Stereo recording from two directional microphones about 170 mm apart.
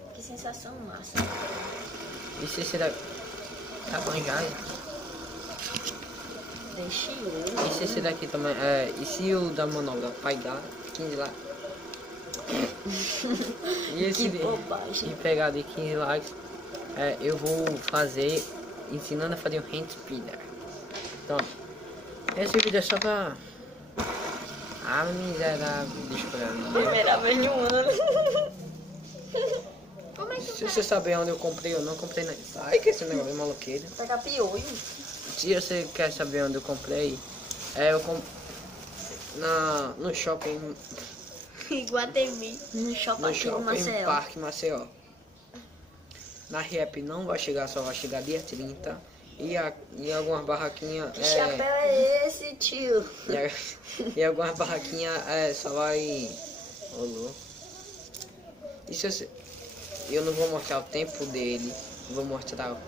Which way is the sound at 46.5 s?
5° right (ahead or behind).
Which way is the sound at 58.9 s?
Centre (ahead or behind).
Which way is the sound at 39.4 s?
5° right (ahead or behind).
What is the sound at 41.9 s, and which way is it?
A woman's voice, 20° left (ahead or behind).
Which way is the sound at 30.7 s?
5° right (ahead or behind).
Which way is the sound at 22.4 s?
Centre (ahead or behind).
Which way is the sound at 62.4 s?
Centre (ahead or behind).